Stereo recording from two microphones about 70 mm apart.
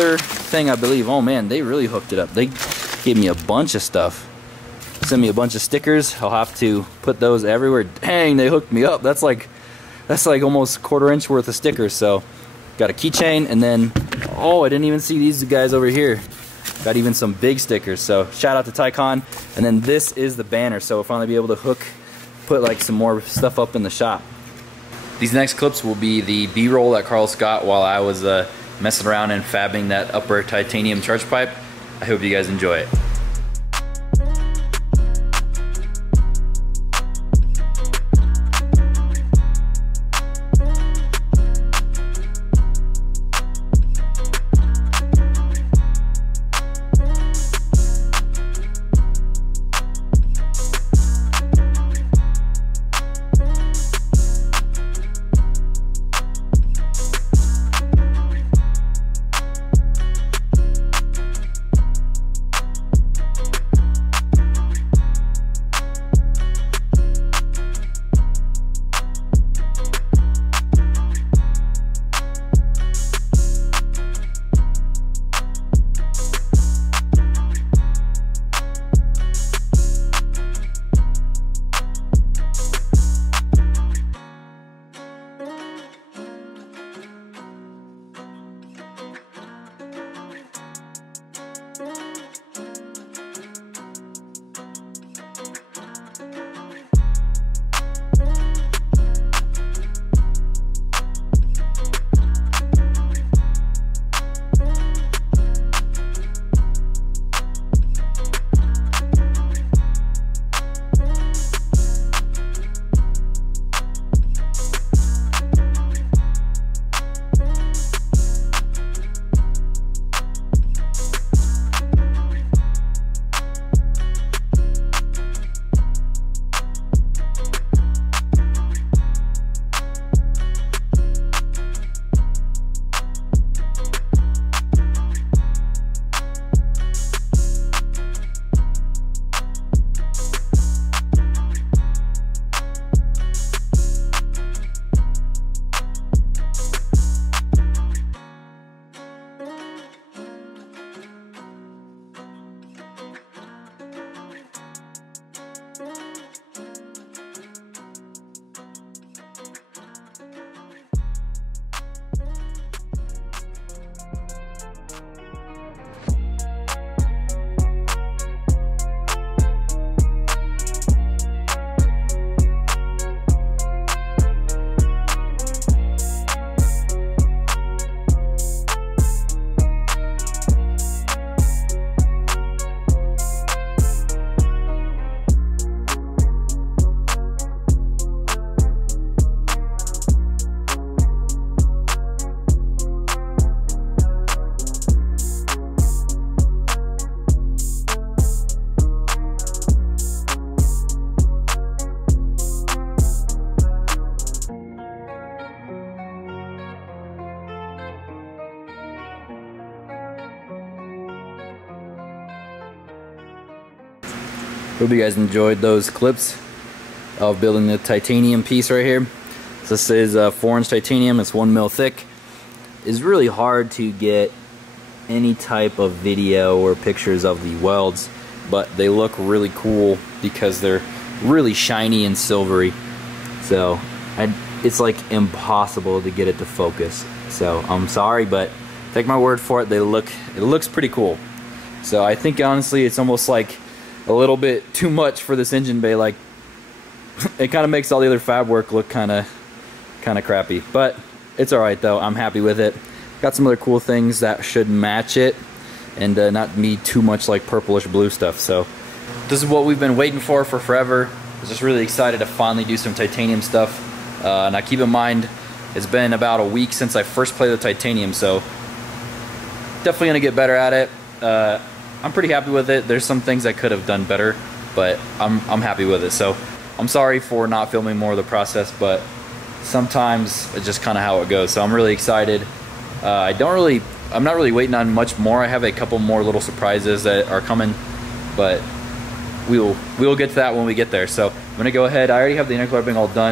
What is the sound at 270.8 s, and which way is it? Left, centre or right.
Speech, centre.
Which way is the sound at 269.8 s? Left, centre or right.
Centre.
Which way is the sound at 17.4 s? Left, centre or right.
Centre.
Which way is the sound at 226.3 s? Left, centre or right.
Centre.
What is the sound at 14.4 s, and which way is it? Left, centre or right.
Speech, centre.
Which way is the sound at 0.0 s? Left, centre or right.
Centre.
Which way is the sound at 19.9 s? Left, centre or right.
Left.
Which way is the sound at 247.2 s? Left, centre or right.
Left.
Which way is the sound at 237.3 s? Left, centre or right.
Centre.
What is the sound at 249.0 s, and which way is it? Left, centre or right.
Speech, centre.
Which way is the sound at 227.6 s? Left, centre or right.
Centre.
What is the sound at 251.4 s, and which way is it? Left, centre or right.
Speech, centre.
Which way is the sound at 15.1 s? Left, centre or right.
Left.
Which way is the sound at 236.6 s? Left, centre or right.
Left.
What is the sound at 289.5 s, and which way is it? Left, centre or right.
Speech, centre.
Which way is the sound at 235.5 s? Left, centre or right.
Centre.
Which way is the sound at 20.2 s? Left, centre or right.
Left.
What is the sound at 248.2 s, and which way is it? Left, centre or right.
Speech, centre.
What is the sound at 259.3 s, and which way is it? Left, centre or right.
Speech, centre.